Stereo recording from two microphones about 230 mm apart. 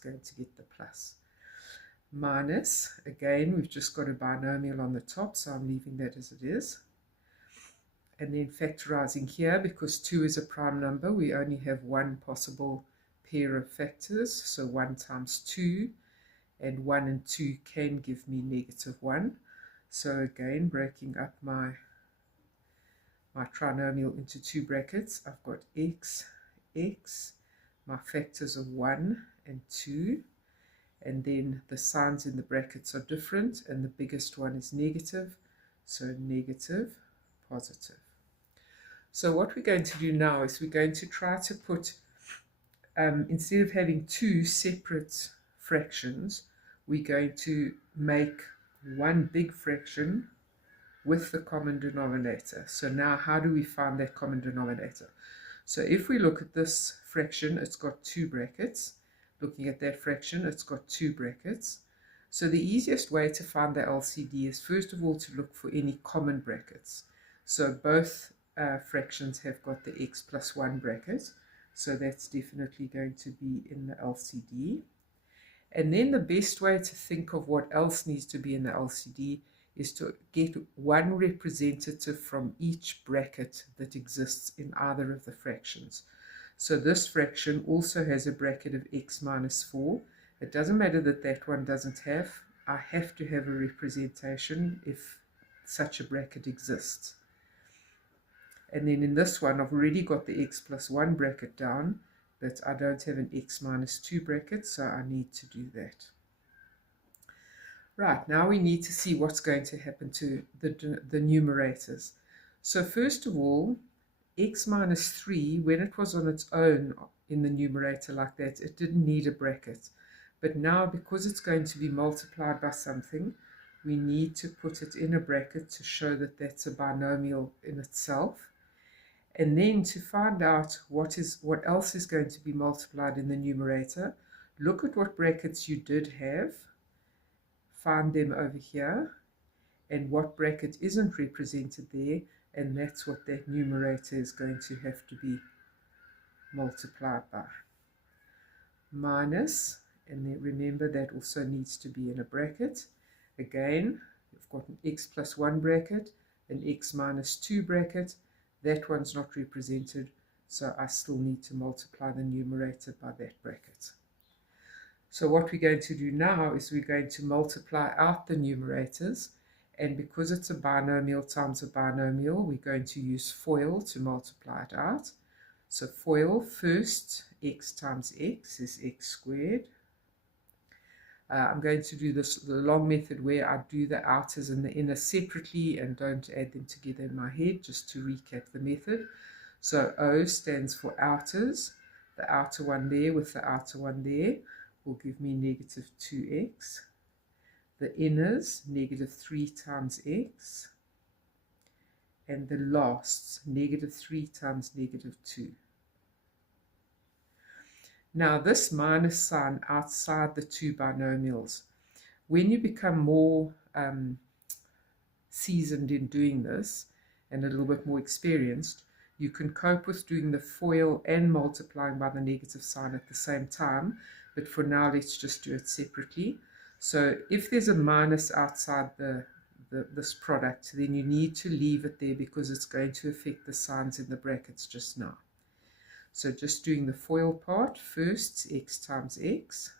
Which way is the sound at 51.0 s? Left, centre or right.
Right.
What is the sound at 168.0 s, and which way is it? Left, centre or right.
Speech, right.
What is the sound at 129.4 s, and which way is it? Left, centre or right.
Speech, right.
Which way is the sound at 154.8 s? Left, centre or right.
Right.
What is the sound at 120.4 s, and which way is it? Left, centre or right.
Speech, right.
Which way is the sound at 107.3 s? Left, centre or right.
Right.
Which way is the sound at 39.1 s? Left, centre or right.
Right.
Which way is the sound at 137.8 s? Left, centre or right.
Right.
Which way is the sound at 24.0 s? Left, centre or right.
Right.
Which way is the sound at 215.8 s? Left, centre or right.
Right.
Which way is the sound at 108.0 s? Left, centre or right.
Right.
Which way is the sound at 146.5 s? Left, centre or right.
Right.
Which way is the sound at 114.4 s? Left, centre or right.
Right.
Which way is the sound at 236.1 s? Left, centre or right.
Right.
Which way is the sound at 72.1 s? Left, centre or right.
Right.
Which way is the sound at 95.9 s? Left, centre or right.
Right.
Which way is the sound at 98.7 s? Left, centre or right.
Right.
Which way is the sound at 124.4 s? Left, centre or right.
Right.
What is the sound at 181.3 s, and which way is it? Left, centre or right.
Speech, right.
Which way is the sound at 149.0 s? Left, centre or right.
Right.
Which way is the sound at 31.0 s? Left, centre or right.
Right.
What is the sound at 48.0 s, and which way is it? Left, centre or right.
Speech, right.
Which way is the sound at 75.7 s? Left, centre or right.
Right.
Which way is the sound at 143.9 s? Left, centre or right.
Right.